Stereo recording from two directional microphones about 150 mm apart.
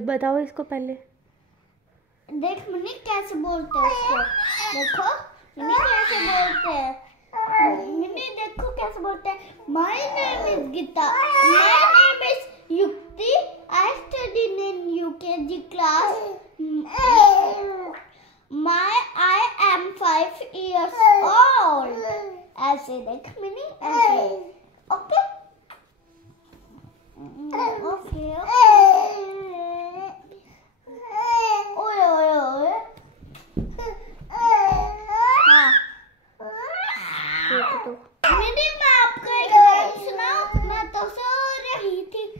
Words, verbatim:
बताओ इसको पहले। देख मनी कैसे बोलते हैं उसको, देखो मनी कैसे बोलते हैं, मनी देखो कैसे बोलते हैं। My name is Gita, my name is Yukti, I studied in U K G class, my I am five years old। ऐसे देख मनी ऐसे, ओके ओके ओए ओए ओए मैंने मैं आपको एक गाना सुनाऊं, मैं तो सो रही थी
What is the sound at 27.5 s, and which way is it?
Babbling, 40° left (ahead or behind).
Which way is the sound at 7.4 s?
50° left (ahead or behind).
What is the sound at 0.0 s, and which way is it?
A woman's voice, 10° right (ahead or behind).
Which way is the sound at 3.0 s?
35° left (ahead or behind).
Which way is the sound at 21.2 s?
45° left (ahead or behind).